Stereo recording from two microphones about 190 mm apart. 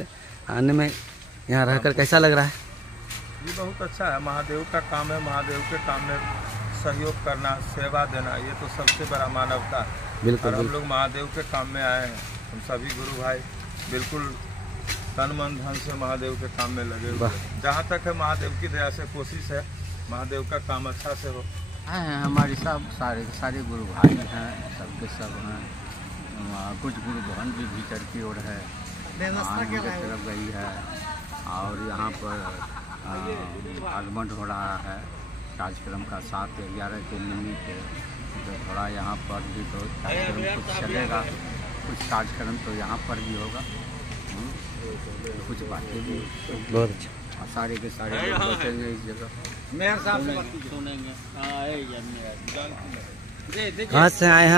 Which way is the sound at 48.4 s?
35° left (ahead or behind).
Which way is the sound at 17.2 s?
15° right (ahead or behind).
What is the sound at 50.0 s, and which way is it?
A man's voice, 55° right (ahead or behind).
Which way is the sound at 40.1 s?
40° left (ahead or behind).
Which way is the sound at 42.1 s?
5° right (ahead or behind).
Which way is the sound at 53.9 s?
20° right (ahead or behind).